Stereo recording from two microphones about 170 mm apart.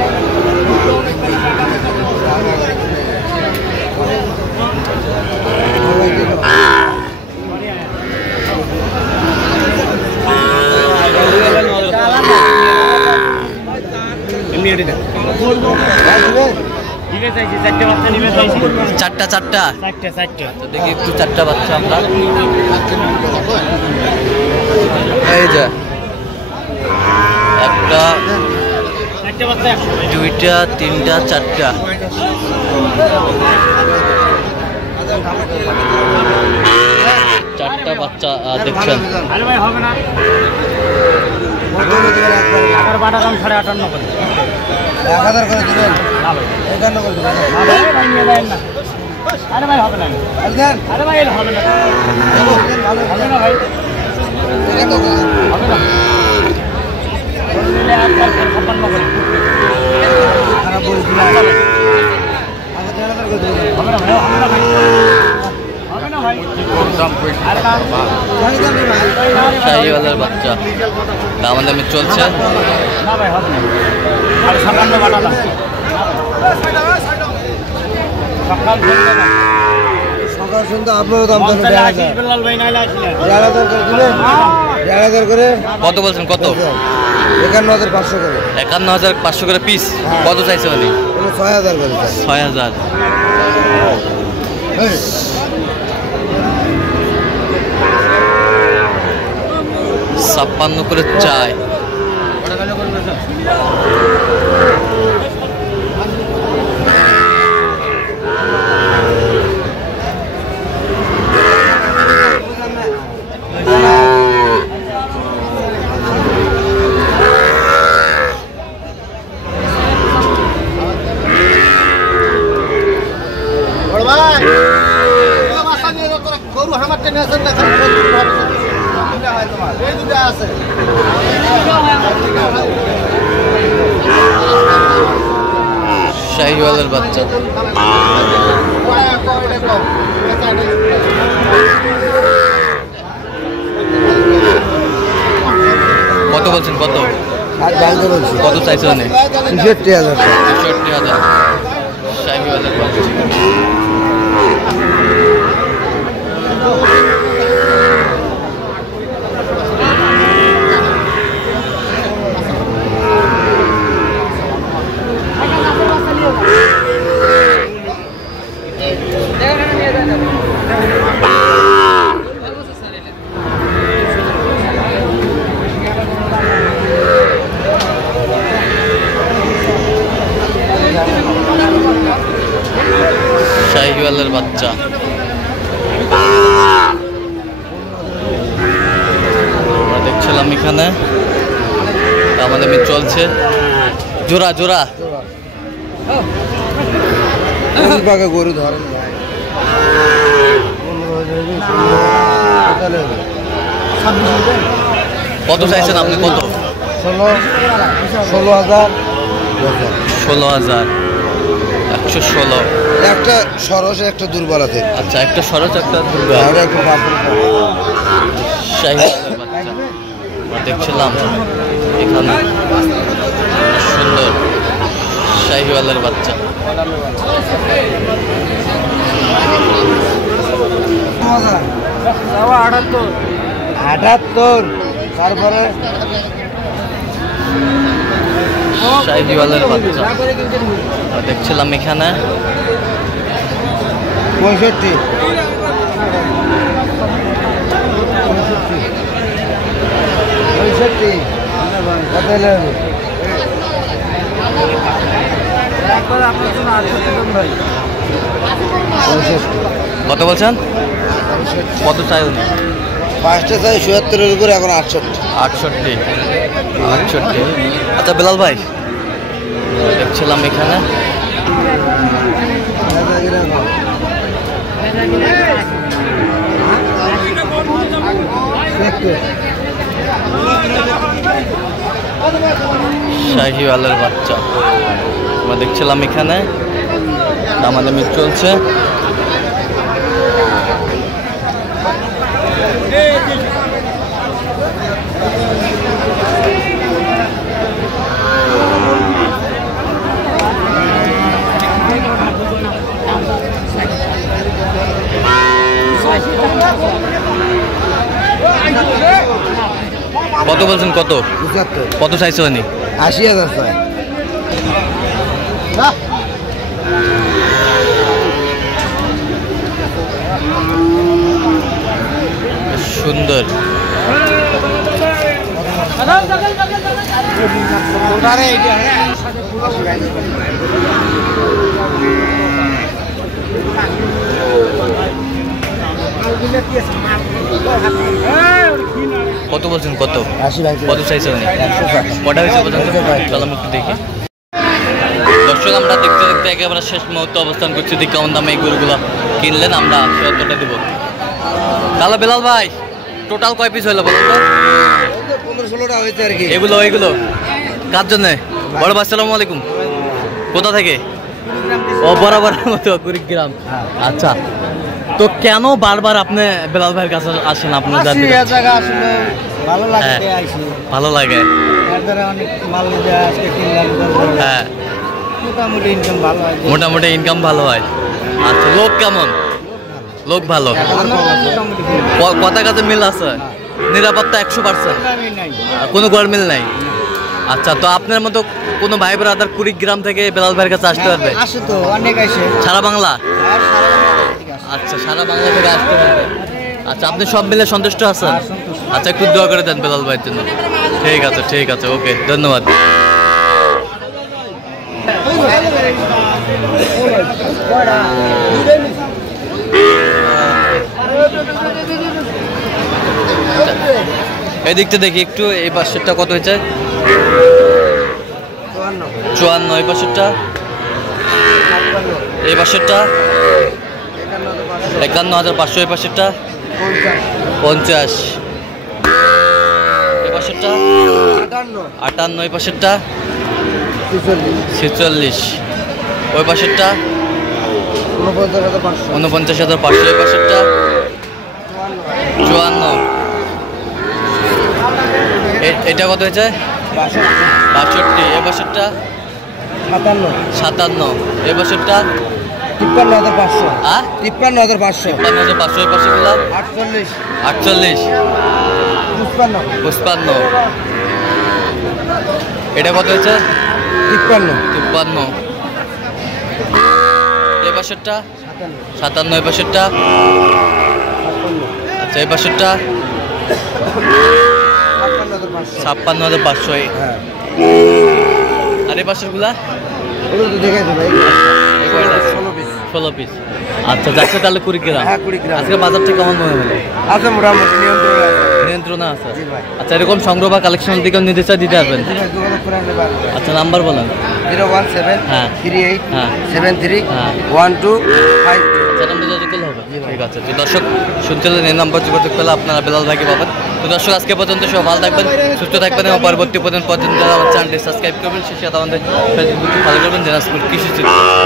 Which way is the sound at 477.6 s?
70° left (ahead or behind).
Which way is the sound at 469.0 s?
Centre (ahead or behind).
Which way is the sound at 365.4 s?
5° right (ahead or behind).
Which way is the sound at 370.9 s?
5° left (ahead or behind).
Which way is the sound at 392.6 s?
5° left (ahead or behind).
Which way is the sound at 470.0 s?
50° right (ahead or behind).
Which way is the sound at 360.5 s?
10° right (ahead or behind).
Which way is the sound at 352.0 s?
5° left (ahead or behind).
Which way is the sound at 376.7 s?
5° left (ahead or behind).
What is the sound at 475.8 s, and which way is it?
Speech, 10° left (ahead or behind).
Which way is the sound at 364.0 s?
20° right (ahead or behind).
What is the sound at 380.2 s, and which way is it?
A man's voice, centre (ahead or behind).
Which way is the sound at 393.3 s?
35° right (ahead or behind).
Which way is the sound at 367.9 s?
10° left (ahead or behind).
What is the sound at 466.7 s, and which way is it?
Cattle, 35° right (ahead or behind).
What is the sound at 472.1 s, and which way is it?
Speech, 5° left (ahead or behind).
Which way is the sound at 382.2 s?
5° left (ahead or behind).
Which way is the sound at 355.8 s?
85° left.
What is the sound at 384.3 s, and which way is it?
A man's voice, 10° left (ahead or behind).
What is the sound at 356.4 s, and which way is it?
A man's voice, 5° left (ahead or behind).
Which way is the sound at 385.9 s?
10° left (ahead or behind).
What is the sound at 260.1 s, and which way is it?
Speech, 15° left (ahead or behind).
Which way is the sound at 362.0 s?
5° right (ahead or behind).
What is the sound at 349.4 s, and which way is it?
Speech, centre (ahead or behind).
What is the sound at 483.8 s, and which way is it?
Speech, 10° left (ahead or behind).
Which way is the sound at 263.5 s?
40° left (ahead or behind).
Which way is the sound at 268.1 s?
20° left (ahead or behind).